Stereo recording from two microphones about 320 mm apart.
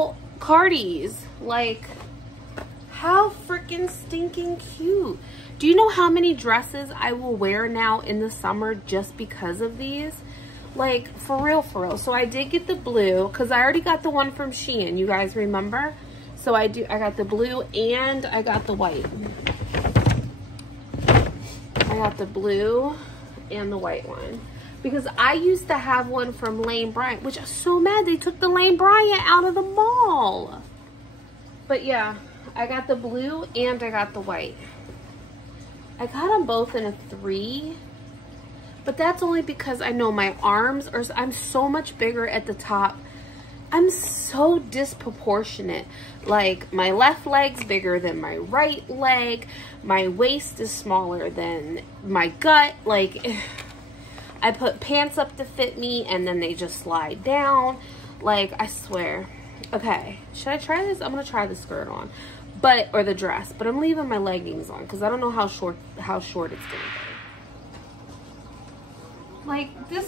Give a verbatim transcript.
Cardi's. Like, how freaking stinking cute. Do you know how many dresses I will wear now in the summer just because of these? Like, for real, for real. So I did get the blue because I already got the one from Shein. You guys remember? So I do. I got the blue and I got the white. I got the blue and the white one. Because I used to have one from Lane Bryant, which I'm so mad they took the Lane Bryant out of the mall. But yeah, I got the blue and I got the white. I got them both in a three, but that's only because I know my arms are, I'm so much bigger at the top. I'm so disproportionate. Like, my left leg's bigger than my right leg. My waist is smaller than my gut. Like, I put pants up to fit me and then they just slide down. Like, I swear. Okay, should I try this? I'm gonna try the skirt on, but or the dress, but I'm leaving my leggings on because I don't know how short how short it's gonna be. Like, this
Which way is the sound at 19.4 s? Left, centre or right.
Left.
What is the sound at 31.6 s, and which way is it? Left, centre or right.
A woman's voice, centre.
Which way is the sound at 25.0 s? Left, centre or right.
Centre.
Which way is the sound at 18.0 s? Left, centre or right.
Centre.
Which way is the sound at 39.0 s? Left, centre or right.
Centre.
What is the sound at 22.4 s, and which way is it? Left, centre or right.
A woman's voice, centre.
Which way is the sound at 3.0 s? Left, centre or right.
Centre.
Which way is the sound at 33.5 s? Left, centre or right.
Centre.